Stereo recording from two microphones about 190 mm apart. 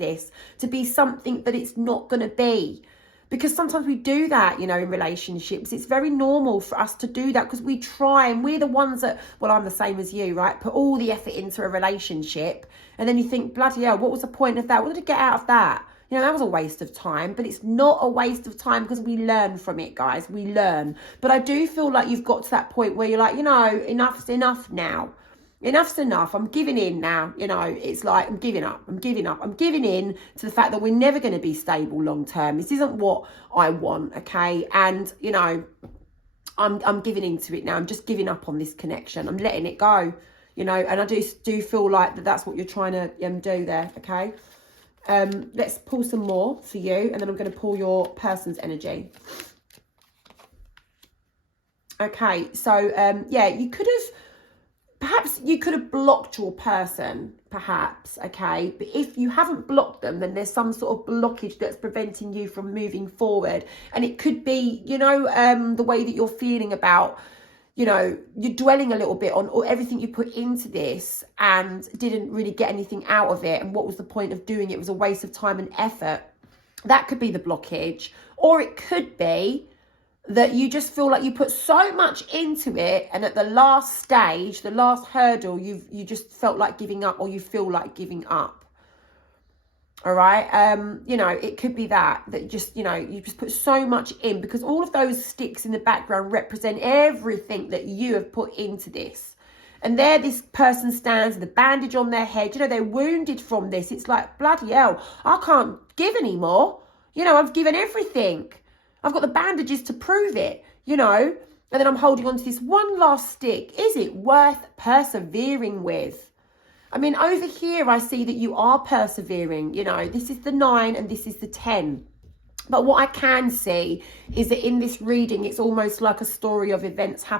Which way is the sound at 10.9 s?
10° right (ahead or behind).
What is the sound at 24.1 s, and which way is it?
A woman's voice, 10° right (ahead or behind).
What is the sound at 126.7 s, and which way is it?
Speech, 10° right (ahead or behind).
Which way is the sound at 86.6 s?
10° right (ahead or behind).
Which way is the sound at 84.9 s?
10° right (ahead or behind).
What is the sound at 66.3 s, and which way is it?
A woman's voice, 10° right (ahead or behind).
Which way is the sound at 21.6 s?
30° right (ahead or behind).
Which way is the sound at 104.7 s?
30° right (ahead or behind).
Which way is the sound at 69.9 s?
30° right (ahead or behind).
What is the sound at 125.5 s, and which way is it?
Speech, 30° right (ahead or behind).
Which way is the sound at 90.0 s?
10° right (ahead or behind).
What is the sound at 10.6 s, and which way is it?
Speech, 30° right (ahead or behind).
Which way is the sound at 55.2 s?
30° right (ahead or behind).